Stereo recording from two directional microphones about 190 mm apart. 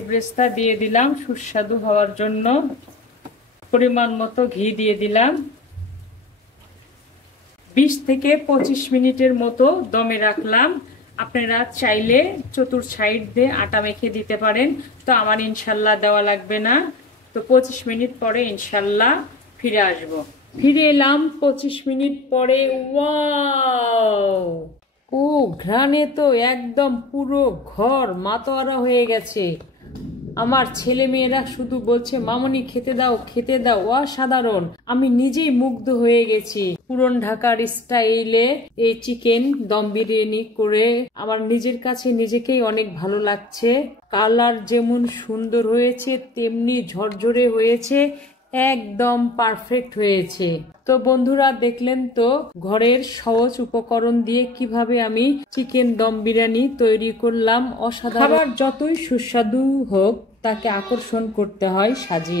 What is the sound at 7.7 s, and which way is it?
A woman's voice, 40° left (ahead or behind).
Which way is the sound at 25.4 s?
20° left (ahead or behind).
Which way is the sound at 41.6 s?
25° left (ahead or behind).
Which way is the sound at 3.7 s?
35° left (ahead or behind).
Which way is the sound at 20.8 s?
25° left (ahead or behind).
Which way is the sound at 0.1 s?
40° left (ahead or behind).